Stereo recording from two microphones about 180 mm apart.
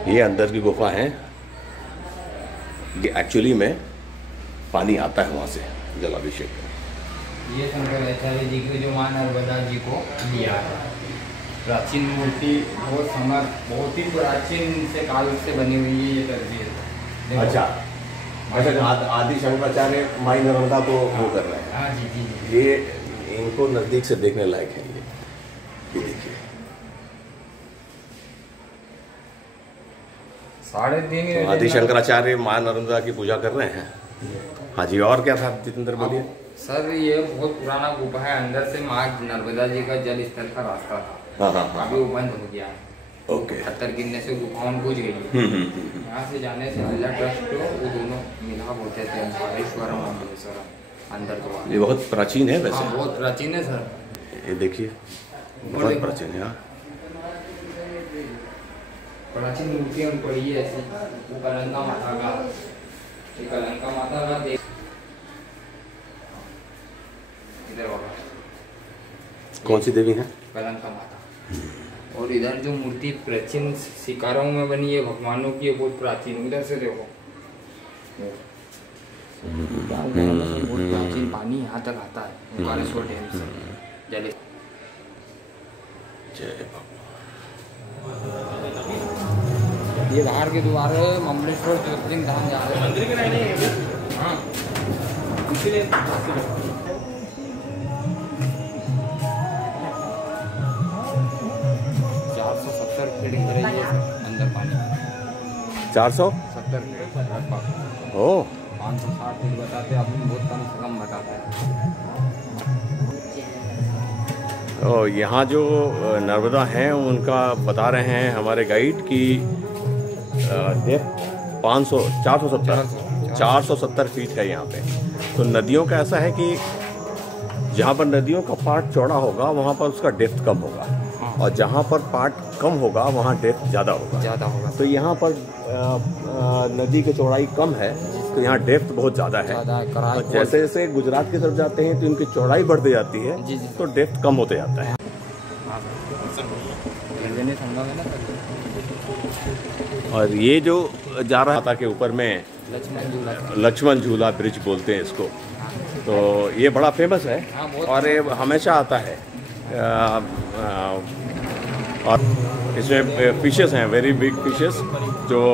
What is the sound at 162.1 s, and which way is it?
Speech, 5° left (ahead or behind).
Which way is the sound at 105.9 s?
15° left (ahead or behind).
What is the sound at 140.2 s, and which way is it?
Speech, 15° left (ahead or behind).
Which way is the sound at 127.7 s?
5° left (ahead or behind).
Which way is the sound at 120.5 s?
10° left (ahead or behind).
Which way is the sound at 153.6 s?
Centre (ahead or behind).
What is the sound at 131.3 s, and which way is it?
Speech, 20° left (ahead or behind).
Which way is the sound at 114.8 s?
10° right (ahead or behind).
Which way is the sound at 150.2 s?
Centre (ahead or behind).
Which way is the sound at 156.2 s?
5° right (ahead or behind).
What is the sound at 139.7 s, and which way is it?
A man's voice, 25° left (ahead or behind).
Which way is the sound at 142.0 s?
20° left (ahead or behind).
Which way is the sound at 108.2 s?
5° left (ahead or behind).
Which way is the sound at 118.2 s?
Centre (ahead or behind).